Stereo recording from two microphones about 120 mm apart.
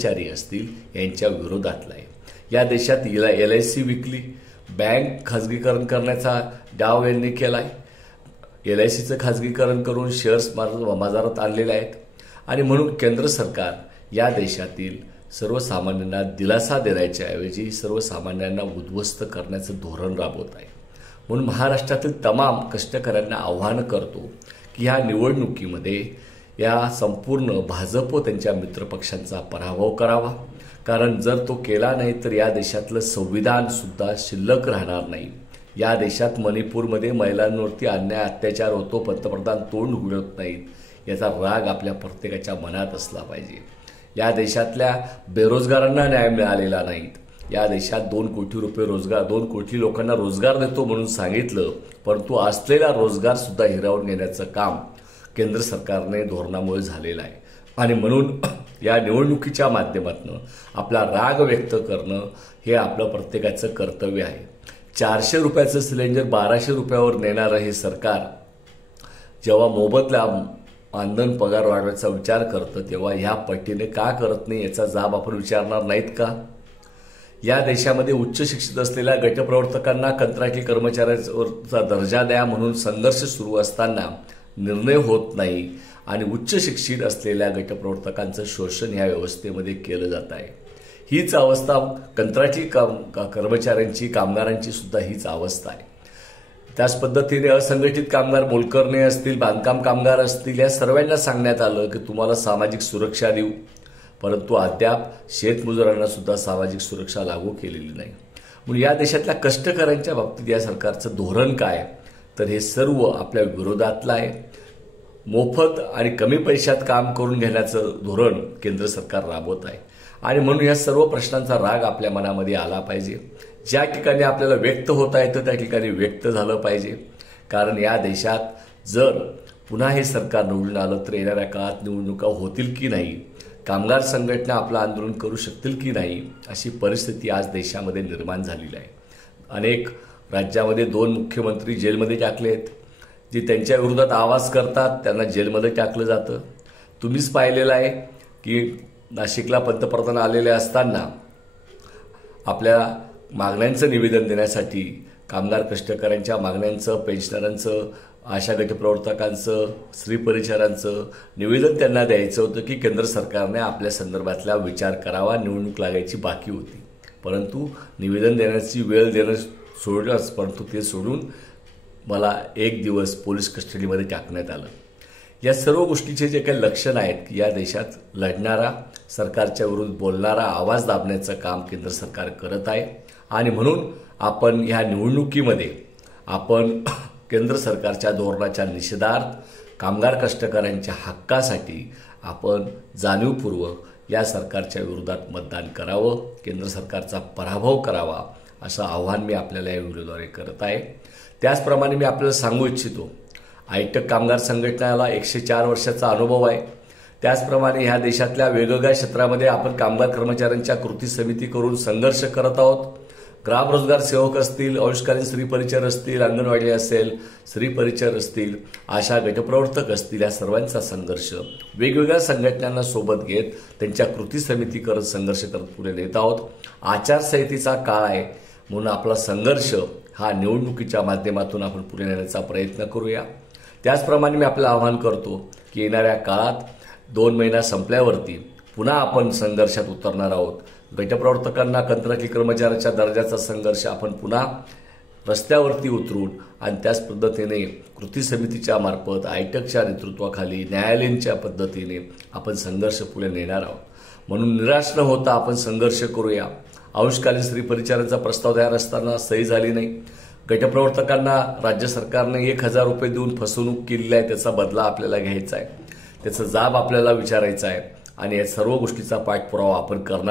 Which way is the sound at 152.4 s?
20° right (ahead or behind).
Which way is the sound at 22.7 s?
25° right (ahead or behind).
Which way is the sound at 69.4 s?
25° right (ahead or behind).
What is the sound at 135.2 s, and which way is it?
A man's voice, 25° right (ahead or behind).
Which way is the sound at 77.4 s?
25° right (ahead or behind).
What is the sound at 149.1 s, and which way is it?
A man's voice, 25° right (ahead or behind).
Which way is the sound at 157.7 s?
20° right (ahead or behind).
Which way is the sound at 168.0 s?
25° right (ahead or behind).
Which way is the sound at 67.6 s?
25° right (ahead or behind).